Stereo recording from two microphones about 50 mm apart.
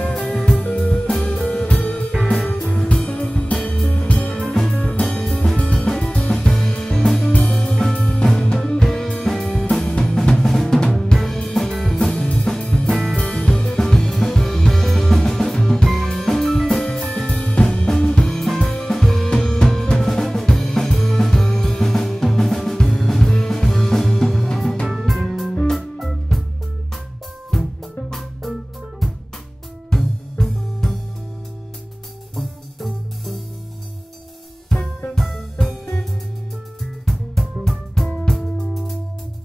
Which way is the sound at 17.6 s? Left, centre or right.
Centre.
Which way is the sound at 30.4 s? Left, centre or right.
Centre.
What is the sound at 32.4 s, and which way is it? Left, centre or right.
Music, centre.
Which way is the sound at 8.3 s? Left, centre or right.
Centre.